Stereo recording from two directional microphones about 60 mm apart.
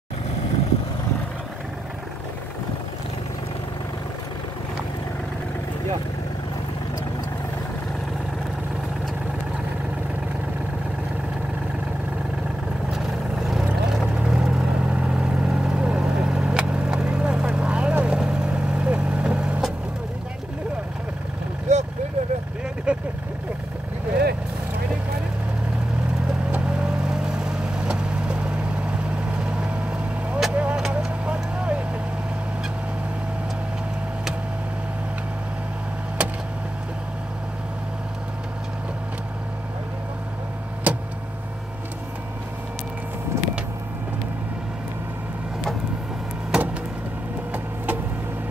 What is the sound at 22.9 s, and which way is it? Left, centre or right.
Vehicle, centre.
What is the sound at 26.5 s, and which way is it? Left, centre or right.
Vehicle, centre.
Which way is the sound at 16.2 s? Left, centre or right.
Centre.